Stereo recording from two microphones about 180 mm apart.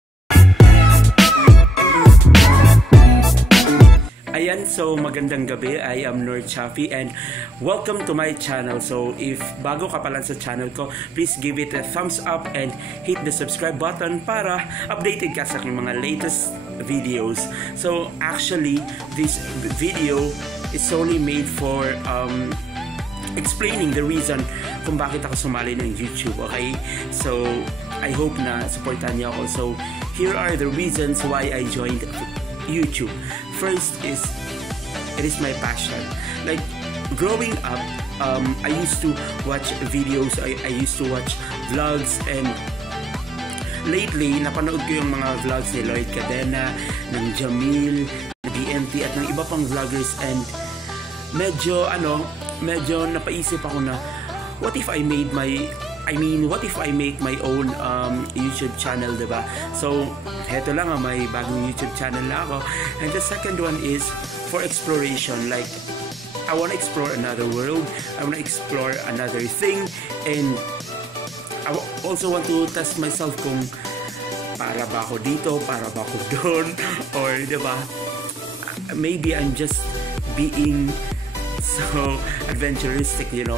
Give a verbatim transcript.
Ayan, so magandang gabi. I am Nord Chaffee and welcome to my channel. So if bago ka pa lang sa channel ko, please give it a thumbs up and hit the subscribe button para updated ka sa aking mga latest videos. So actually, this video is only made for um, explaining the reason kung bakit ako sumali ng YouTube, okay? So I hope na supportan niyo ako. So here are the reasons why I joined YouTube. First is, it is my passion. Like, growing up, um, I used to watch videos, I, I used to watch vlogs, and lately, napanood ko yung mga vlogs ni Lloyd Cadena, ng Jamil, D M T, at ng iba pang vloggers, and medyo, ano, medyo napaisip ako na, what if I made my, I mean, what if I make my own um, YouTube channel, diba? So, heto lang, may bagong YouTube channel na ako. And the second one is for exploration. Like, I want to explore another world. I want to explore another thing. And I also want to test myself kung para ba ako dito, para ba ako doon, or diba? Maybe I'm just being so adventuristic, you know.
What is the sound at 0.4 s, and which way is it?
Music, centre (ahead or behind).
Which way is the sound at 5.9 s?
20° right (ahead or behind).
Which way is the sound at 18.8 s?
Centre (ahead or behind).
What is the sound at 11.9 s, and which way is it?
Speech, 15° right (ahead or behind).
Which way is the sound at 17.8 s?
10° right (ahead or behind).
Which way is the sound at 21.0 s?
Centre (ahead or behind).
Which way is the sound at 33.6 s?
25° right (ahead or behind).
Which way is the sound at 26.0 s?
Centre (ahead or behind).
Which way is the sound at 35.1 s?
Centre (ahead or behind).